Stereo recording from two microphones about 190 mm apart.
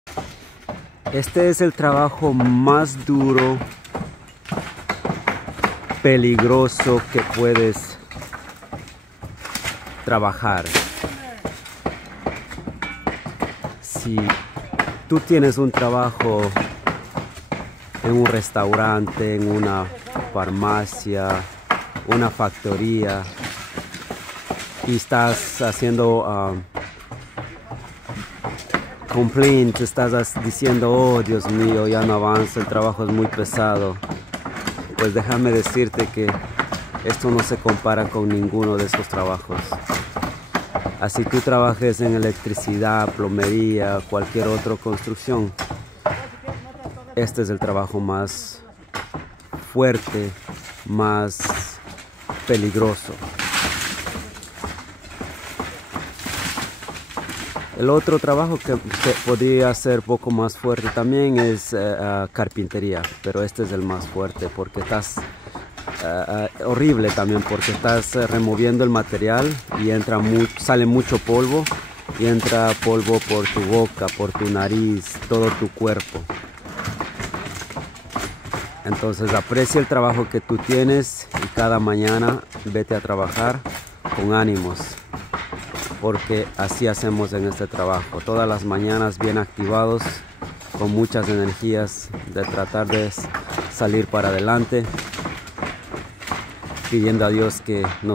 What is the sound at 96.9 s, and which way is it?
Speech, 20° left (ahead or behind).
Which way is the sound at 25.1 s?
15° left (ahead or behind).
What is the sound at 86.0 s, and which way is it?
Speech, 15° left (ahead or behind).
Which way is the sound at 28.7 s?
15° left (ahead or behind).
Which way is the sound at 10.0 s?
15° left (ahead or behind).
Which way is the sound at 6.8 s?
15° left (ahead or behind).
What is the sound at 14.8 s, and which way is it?
Speech, 15° left (ahead or behind).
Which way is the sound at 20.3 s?
10° left (ahead or behind).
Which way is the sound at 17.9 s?
15° left (ahead or behind).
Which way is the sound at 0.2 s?
30° left (ahead or behind).